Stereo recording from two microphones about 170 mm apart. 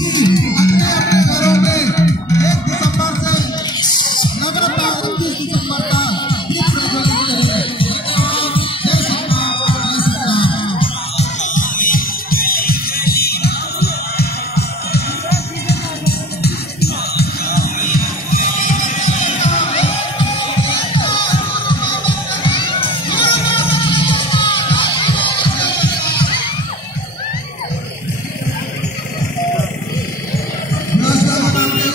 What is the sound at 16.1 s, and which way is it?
Music, 65° left (ahead or behind).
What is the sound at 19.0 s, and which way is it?
Music, 45° left (ahead or behind).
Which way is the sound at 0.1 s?
25° left (ahead or behind).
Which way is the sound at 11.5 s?
55° left (ahead or behind).